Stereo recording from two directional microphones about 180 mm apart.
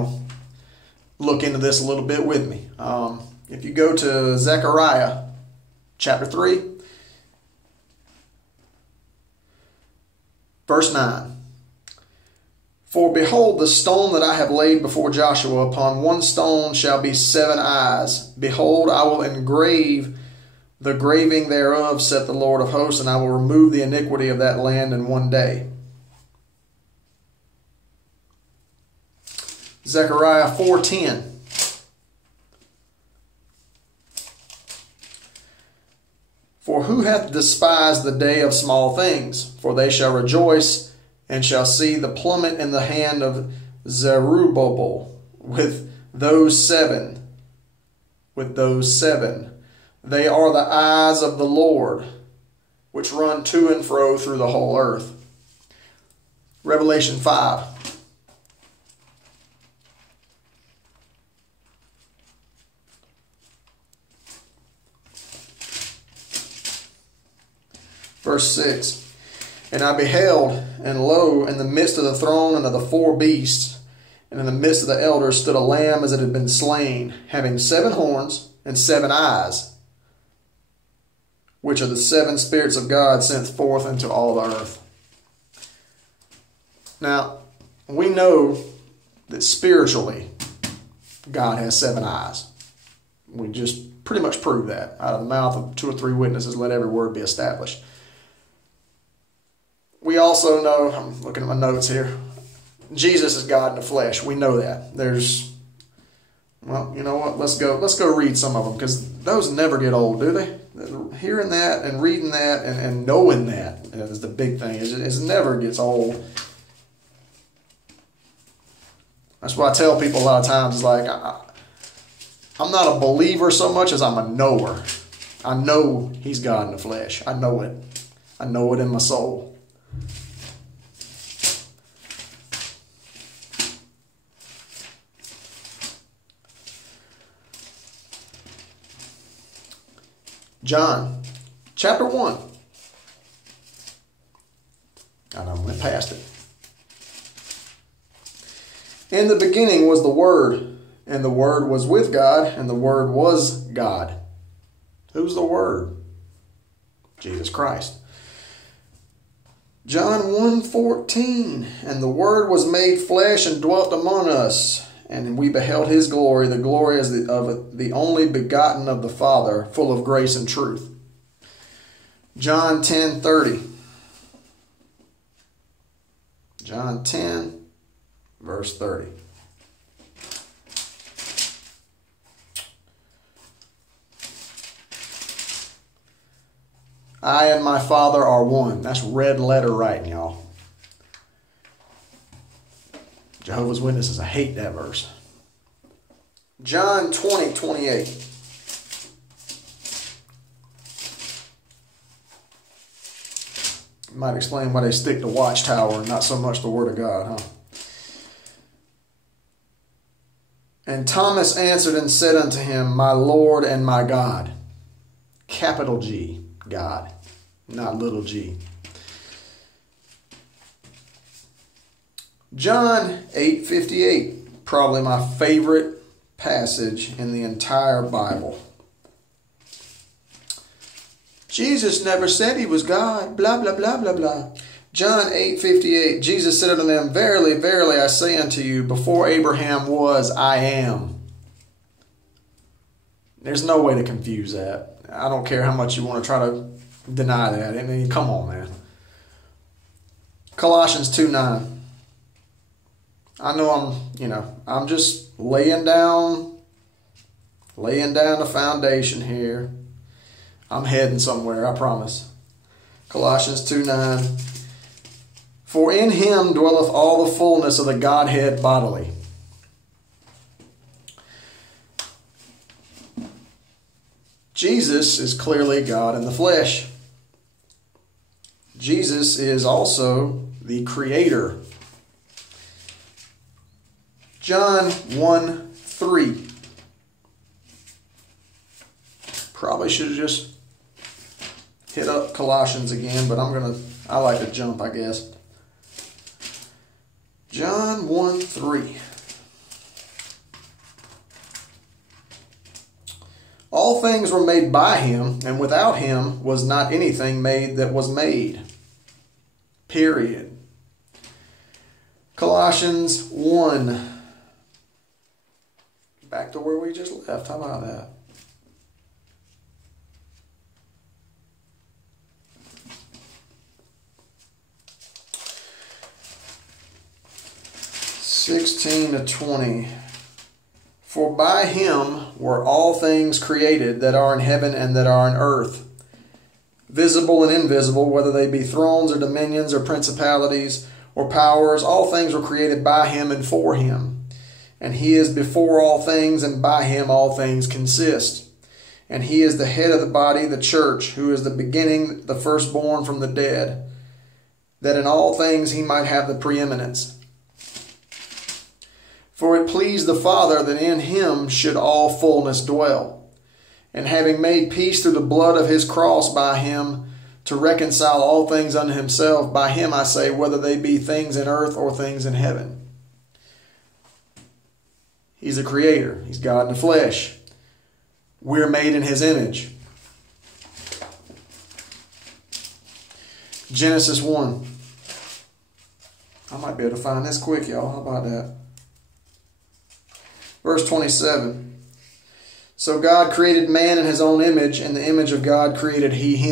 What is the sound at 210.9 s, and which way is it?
Speech, 15° right (ahead or behind).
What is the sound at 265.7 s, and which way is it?
A man's voice, 10° right (ahead or behind).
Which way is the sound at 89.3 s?
5° right (ahead or behind).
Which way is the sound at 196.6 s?
10° right (ahead or behind).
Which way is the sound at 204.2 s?
15° right (ahead or behind).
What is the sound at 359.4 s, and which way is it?
A man's voice, 10° right (ahead or behind).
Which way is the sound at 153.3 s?
5° right (ahead or behind).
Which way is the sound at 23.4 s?
10° right (ahead or behind).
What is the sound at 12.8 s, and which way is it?
Speech, 10° right (ahead or behind).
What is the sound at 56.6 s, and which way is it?
Speech, 5° right (ahead or behind).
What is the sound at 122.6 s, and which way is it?
Speech, 5° right (ahead or behind).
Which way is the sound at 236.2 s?
10° right (ahead or behind).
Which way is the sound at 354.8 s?
10° right (ahead or behind).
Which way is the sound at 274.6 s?
5° right (ahead or behind).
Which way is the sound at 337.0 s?
15° right (ahead or behind).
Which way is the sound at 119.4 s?
10° right (ahead or behind).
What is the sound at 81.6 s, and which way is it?
Speech, 15° right (ahead or behind).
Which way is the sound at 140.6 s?
10° right (ahead or behind).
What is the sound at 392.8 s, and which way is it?
A man's voice, 10° right (ahead or behind).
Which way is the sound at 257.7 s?
10° right (ahead or behind).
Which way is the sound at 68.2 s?
15° right (ahead or behind).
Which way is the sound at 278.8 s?
10° right (ahead or behind).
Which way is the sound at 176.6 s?
10° right (ahead or behind).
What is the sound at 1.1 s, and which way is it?
A man's voice, 5° right (ahead or behind).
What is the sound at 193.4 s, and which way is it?
Speech, 5° right (ahead or behind).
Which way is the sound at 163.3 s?
5° right (ahead or behind).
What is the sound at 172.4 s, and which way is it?
Speech, 5° right (ahead or behind).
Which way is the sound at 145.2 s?
10° right (ahead or behind).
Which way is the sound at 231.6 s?
5° right (ahead or behind).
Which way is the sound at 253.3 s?
5° right (ahead or behind).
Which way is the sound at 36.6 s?
10° right (ahead or behind).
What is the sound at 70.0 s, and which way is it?
Speech, 5° right (ahead or behind).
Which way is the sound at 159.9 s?
15° right (ahead or behind).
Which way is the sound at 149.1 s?
10° right (ahead or behind).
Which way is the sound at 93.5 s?
10° right (ahead or behind).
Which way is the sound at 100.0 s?
5° right (ahead or behind).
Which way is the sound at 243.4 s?
5° right (ahead or behind).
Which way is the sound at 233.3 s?
5° right (ahead or behind).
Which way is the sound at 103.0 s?
5° right (ahead or behind).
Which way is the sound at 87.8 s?
5° right (ahead or behind).